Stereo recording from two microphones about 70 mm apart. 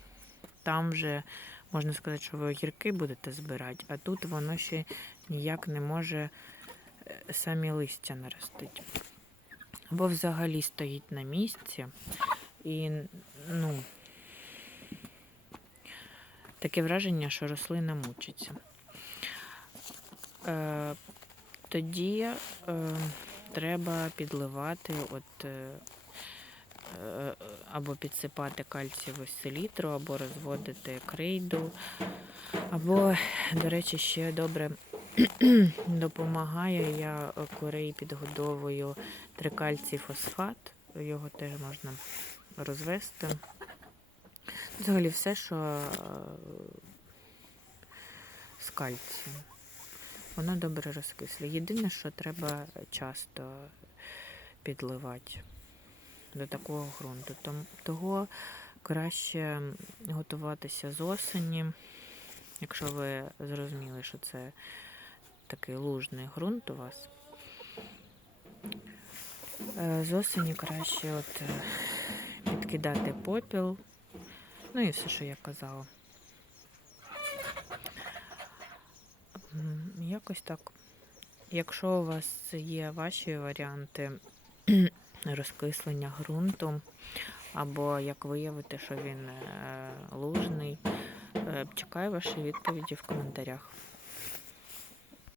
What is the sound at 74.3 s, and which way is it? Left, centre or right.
Dog, right.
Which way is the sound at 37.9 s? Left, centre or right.
Right.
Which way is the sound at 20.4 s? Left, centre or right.
Centre.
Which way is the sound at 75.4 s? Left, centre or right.
Right.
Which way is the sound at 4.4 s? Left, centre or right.
Right.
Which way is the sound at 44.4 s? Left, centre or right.
Right.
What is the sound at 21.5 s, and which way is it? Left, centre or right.
Speech, right.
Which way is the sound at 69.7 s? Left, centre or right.
Right.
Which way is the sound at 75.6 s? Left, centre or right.
Centre.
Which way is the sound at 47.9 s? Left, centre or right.
Right.